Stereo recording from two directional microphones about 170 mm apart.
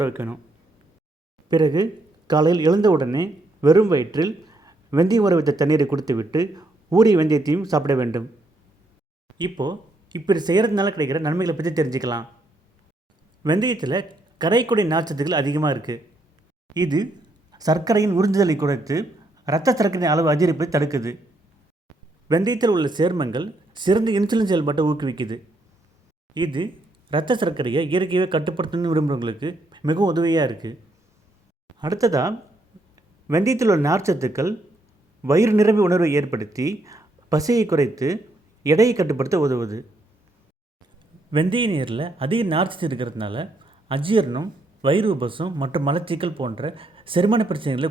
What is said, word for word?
வைக்கணும். பிறகு காலையில் எழுந்தவுடனே வெறும் வயிற்றில் வெந்தயம் ஊற வைத்த தண்ணீரை குடித்துவிட்டு ஊறிய வெந்தயத்தையும் சாப்பிட வேண்டும். இப்போது இப்படி செய்கிறதுனால கிடைக்கிற நன்மைகளை பற்றி தெரிஞ்சுக்கலாம். வெந்தயத்தில் கரைக்கூடிய நார்ச்சத்துக்கள் அதிகமாக இருக்குது. இது சர்க்கரையின் உறிஞ்சுதலை குறைத்து இரத்த சர்க்கரை அளவு அதிகரிப்பை தடுக்குது. வெந்தயத்தில் உள்ள சேர்மங்கள் சிறந்த இன்சுலின் செயல்பாட்டை ஊக்குவிக்குது. இது இரத்த சர்க்கரையை இயற்கையாக கட்டுப்படுத்தணும்னு விரும்புகிறவங்களுக்கு மிகவும் உதவியாக இருக்குது. அடுத்ததாக வெந்தயத்தில் உள்ள நார்ச்சத்துக்கள் வயிறு நிரம்பி உணர்வை ஏற்படுத்தி பசியை குறைத்து எடையை கட்டுப்படுத்த உதவுது. வெந்தய நீரில் அதிக நார்ச்சத்து இருக்கிறதுனால அஜீரணம், வயிறு உபசம் மற்றும் மலச்சிக்கல் போன்ற செரிமான பிரச்சனைகளை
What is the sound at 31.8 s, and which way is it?
Speech, 20° right (ahead or behind).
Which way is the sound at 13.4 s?
25° right (ahead or behind).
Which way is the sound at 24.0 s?
25° right (ahead or behind).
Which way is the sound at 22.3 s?
25° right (ahead or behind).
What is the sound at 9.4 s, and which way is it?
Speech, 25° right (ahead or behind).